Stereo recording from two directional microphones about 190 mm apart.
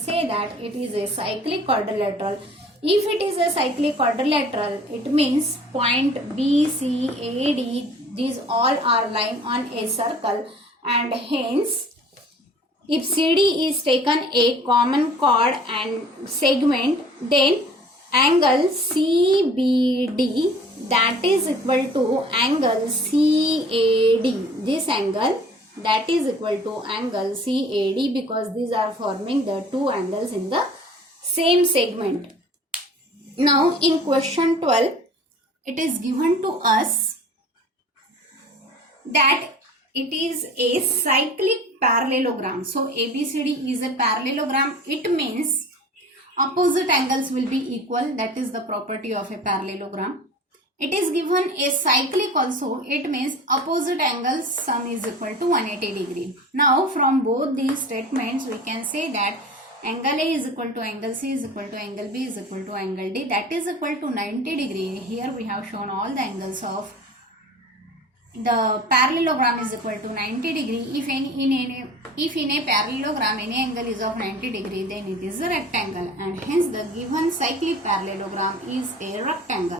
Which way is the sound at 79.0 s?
40° right (ahead or behind).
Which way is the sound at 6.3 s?
35° right (ahead or behind).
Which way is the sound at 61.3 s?
45° right (ahead or behind).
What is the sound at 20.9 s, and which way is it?
A woman's voice, 30° right (ahead or behind).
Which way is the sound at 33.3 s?
25° right (ahead or behind).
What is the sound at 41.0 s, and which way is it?
A woman's voice, 50° right (ahead or behind).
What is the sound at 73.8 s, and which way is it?
A woman's voice, 50° right (ahead or behind).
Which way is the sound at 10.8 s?
30° right (ahead or behind).